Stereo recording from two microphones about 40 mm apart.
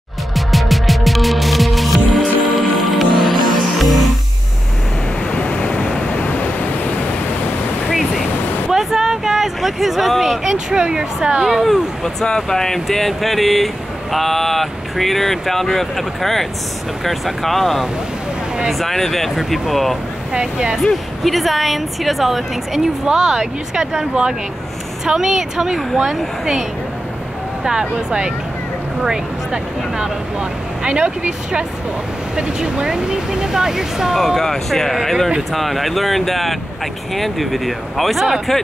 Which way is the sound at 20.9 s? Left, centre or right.
Centre.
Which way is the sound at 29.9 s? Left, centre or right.
Centre.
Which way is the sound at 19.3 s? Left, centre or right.
Centre.